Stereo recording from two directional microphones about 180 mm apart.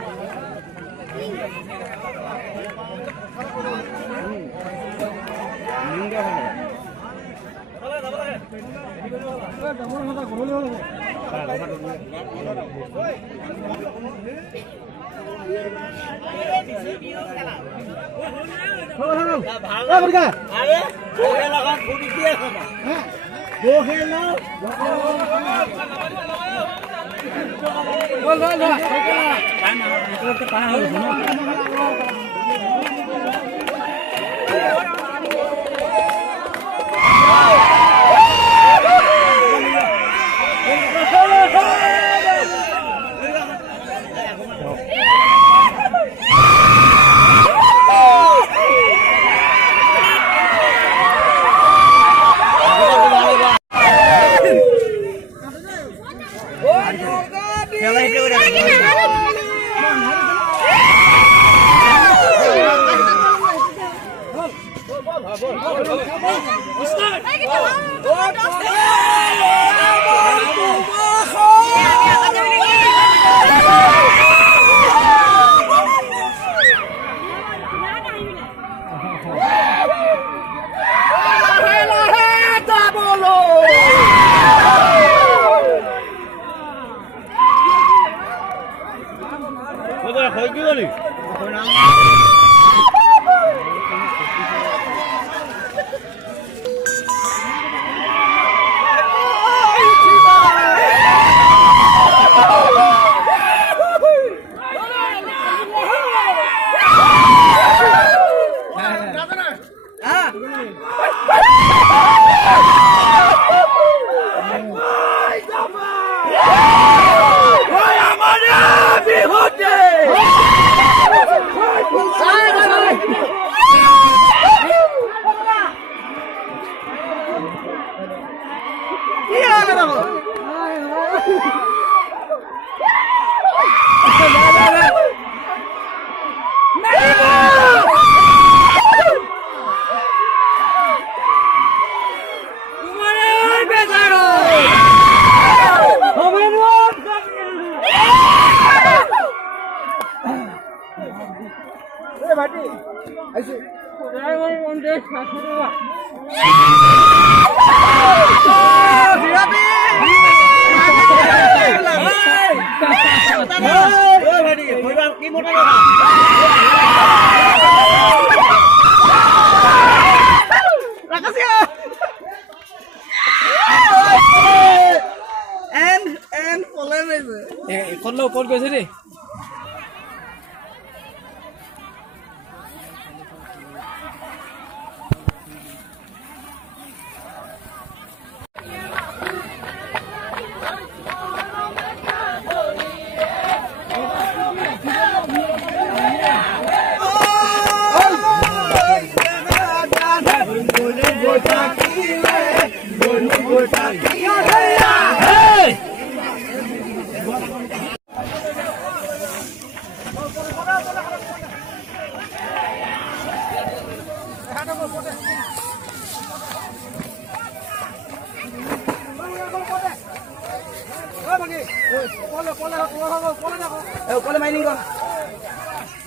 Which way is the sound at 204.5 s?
Centre (ahead or behind).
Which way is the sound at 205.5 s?
30° left (ahead or behind).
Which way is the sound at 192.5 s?
30° left (ahead or behind).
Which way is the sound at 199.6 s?
15° left (ahead or behind).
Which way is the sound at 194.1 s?
40° left (ahead or behind).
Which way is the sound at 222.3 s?
5° right (ahead or behind).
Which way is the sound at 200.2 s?
5° left (ahead or behind).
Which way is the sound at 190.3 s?
10° left (ahead or behind).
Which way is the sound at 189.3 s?
10° right (ahead or behind).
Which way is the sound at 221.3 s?
Centre (ahead or behind).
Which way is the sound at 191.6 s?
15° left (ahead or behind).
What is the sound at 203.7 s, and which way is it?
Speech, centre (ahead or behind).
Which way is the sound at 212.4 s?
45° left (ahead or behind).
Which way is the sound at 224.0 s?
10° left (ahead or behind).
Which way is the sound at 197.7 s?
10° right (ahead or behind).